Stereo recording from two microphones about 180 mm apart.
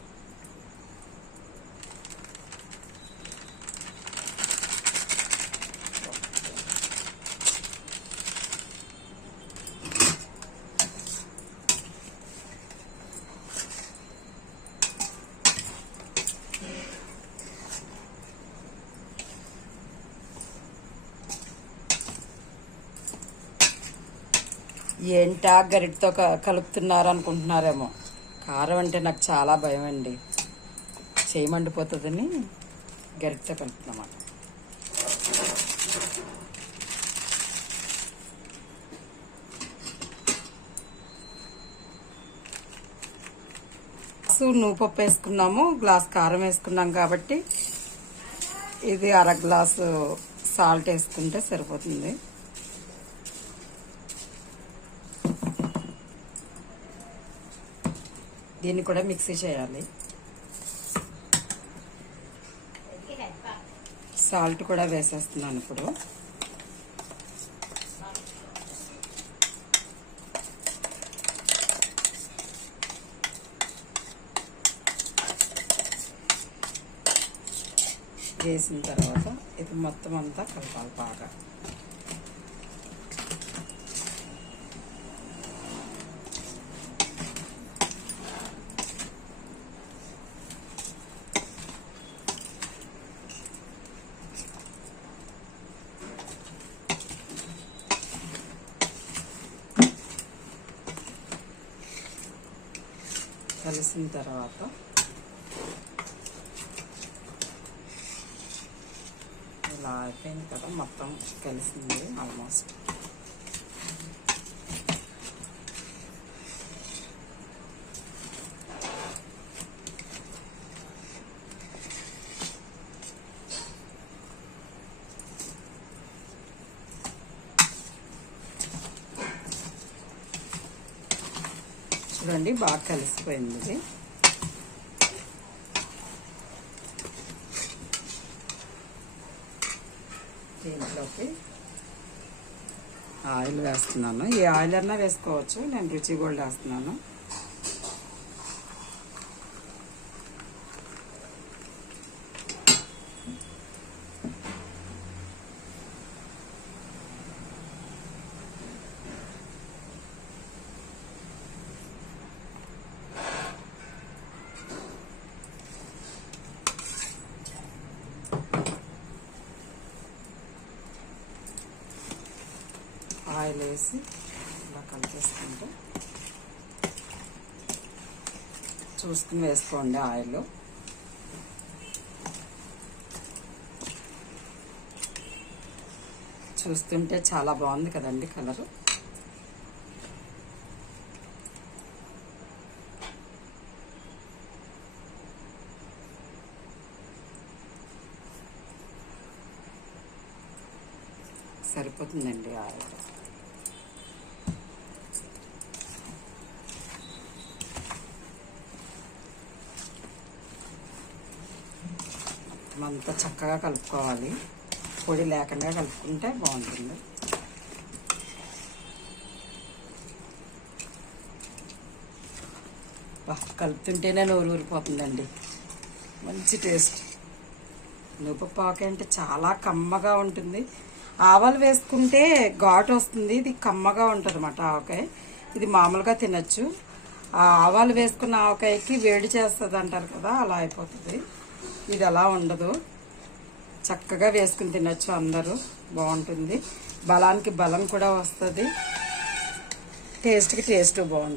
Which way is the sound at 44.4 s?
50° right (ahead or behind).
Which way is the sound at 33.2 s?
45° right (ahead or behind).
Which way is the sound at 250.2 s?
65° right (ahead or behind).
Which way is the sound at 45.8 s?
50° right (ahead or behind).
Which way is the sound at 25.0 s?
45° right (ahead or behind).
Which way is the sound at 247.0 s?
70° right (ahead or behind).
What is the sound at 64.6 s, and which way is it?
A woman's voice, 50° right (ahead or behind).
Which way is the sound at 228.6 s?
65° right (ahead or behind).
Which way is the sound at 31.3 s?
35° right (ahead or behind).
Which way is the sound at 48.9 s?
50° right (ahead or behind).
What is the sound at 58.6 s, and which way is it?
A woman's voice, 50° right (ahead or behind).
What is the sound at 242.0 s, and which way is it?
Speech, 65° right (ahead or behind).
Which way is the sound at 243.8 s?
55° right (ahead or behind).